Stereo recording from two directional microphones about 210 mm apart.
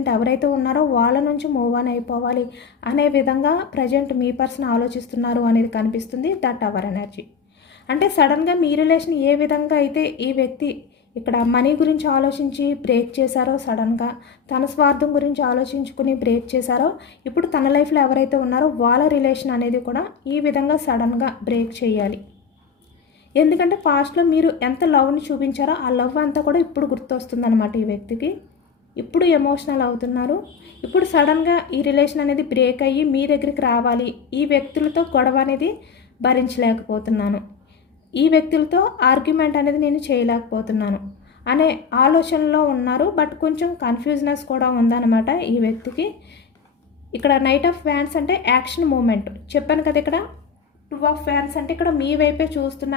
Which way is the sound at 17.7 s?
55° left (ahead or behind).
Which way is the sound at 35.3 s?
55° left (ahead or behind).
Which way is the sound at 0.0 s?
55° left (ahead or behind).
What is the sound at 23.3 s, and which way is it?
A woman's voice, 55° left (ahead or behind).